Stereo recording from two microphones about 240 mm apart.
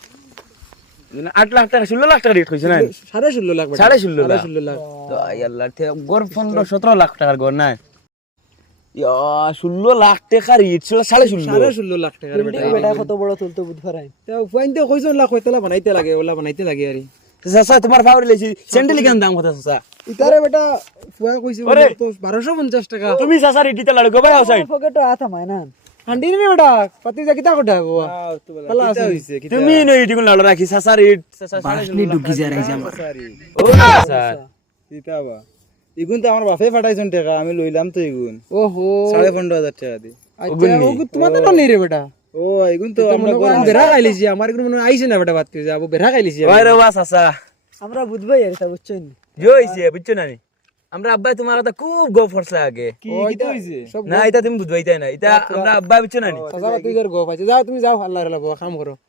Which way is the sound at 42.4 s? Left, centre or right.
Left.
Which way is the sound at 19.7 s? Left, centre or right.
Left.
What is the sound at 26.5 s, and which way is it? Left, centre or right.
A man's voice, left.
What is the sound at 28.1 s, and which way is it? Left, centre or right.
A man's voice, left.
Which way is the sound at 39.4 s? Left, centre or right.
Left.